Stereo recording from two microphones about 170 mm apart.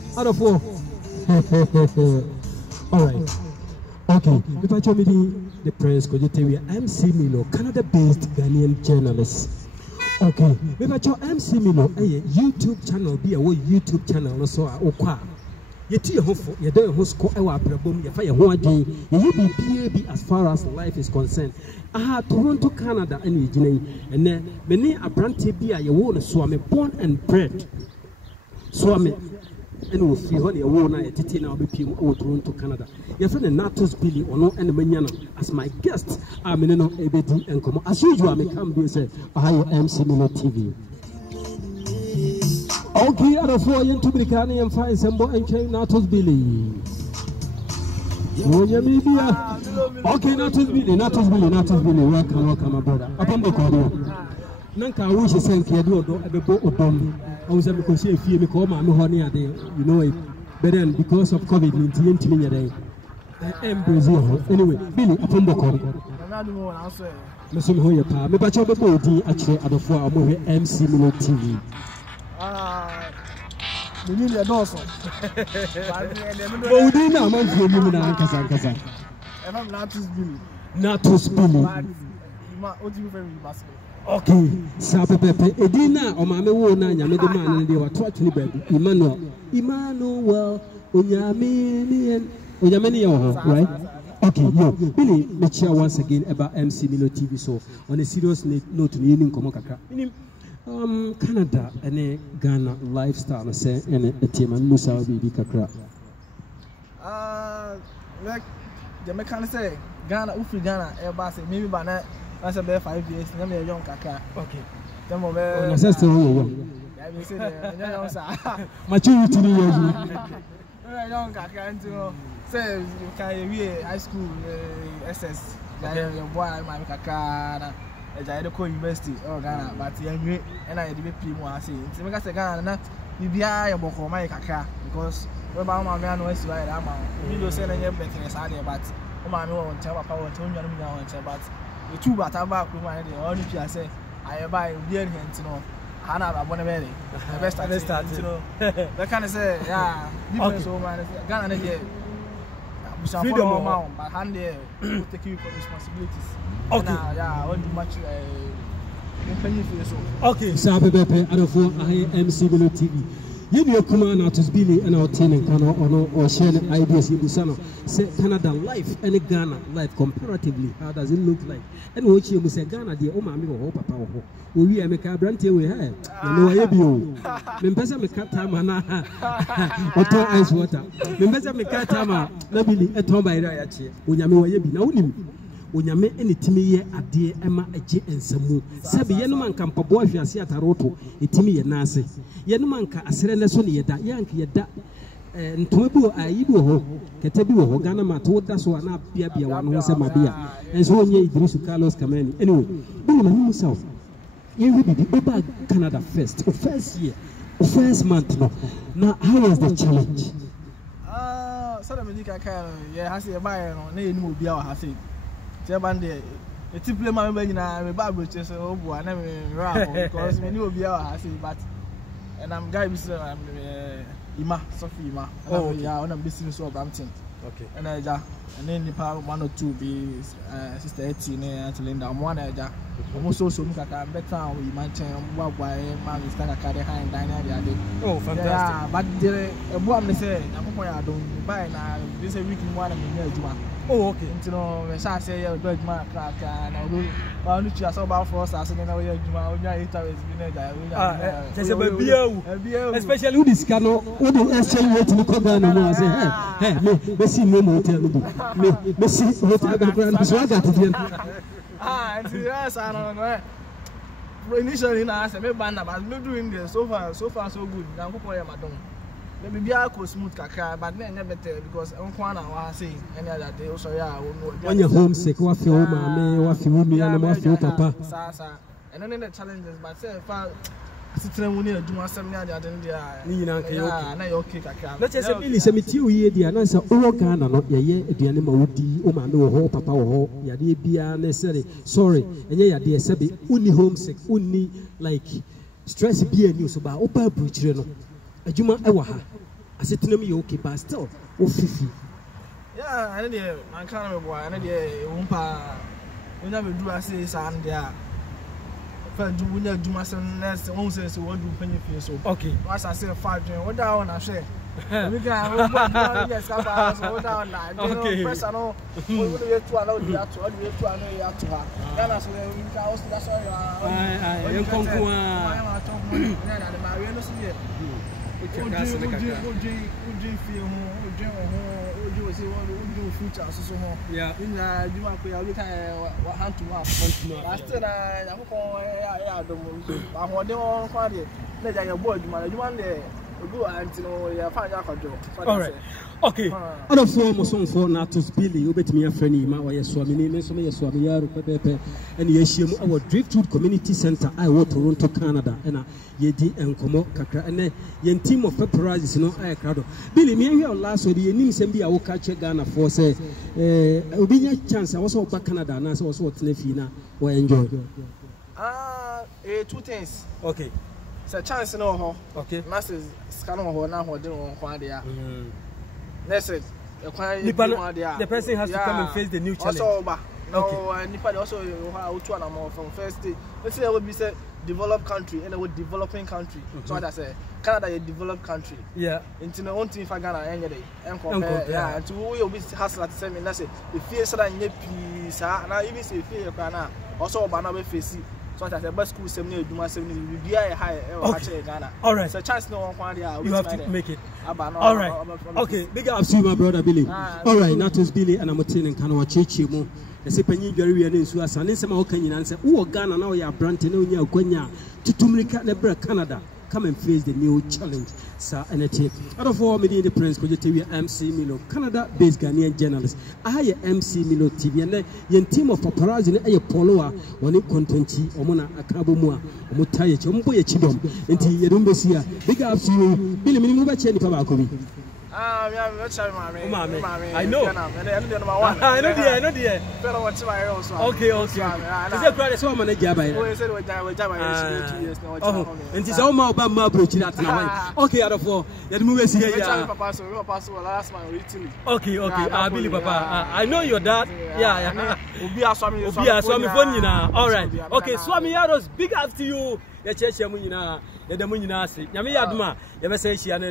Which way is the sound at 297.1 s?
50° left (ahead or behind).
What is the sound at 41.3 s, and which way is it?
Music, 45° left (ahead or behind).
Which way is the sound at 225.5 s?
15° left (ahead or behind).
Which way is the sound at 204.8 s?
15° left (ahead or behind).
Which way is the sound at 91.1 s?
20° left (ahead or behind).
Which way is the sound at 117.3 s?
10° left (ahead or behind).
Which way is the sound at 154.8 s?
15° left (ahead or behind).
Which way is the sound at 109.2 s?
5° right (ahead or behind).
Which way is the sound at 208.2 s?
40° left (ahead or behind).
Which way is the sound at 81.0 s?
40° left (ahead or behind).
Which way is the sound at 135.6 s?
Centre (ahead or behind).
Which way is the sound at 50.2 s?
15° left (ahead or behind).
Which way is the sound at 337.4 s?
50° right (ahead or behind).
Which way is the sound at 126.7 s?
10° right (ahead or behind).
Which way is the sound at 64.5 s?
15° left (ahead or behind).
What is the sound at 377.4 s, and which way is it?
Speech, 15° left (ahead or behind).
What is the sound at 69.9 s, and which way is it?
Speech, 45° left (ahead or behind).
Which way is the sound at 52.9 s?
40° left (ahead or behind).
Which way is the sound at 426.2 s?
55° left (ahead or behind).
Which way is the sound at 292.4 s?
20° left (ahead or behind).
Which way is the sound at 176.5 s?
20° left (ahead or behind).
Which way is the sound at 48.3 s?
40° left (ahead or behind).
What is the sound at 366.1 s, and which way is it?
Speech, 50° left (ahead or behind).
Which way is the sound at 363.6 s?
20° left (ahead or behind).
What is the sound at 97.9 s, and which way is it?
A man's voice, 20° left (ahead or behind).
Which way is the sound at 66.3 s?
10° right (ahead or behind).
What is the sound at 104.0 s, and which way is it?
Speech, 40° left (ahead or behind).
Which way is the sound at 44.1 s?
20° left (ahead or behind).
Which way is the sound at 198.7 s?
15° left (ahead or behind).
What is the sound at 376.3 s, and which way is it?
Speech, 5° right (ahead or behind).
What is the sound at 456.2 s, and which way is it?
Speech, 10° left (ahead or behind).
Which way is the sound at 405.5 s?
20° left (ahead or behind).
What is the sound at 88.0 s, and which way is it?
Speech, 20° left (ahead or behind).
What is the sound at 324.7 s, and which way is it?
Speech, 60° right (ahead or behind).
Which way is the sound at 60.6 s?
15° left (ahead or behind).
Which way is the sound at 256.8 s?
40° left (ahead or behind).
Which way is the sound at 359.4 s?
15° left (ahead or behind).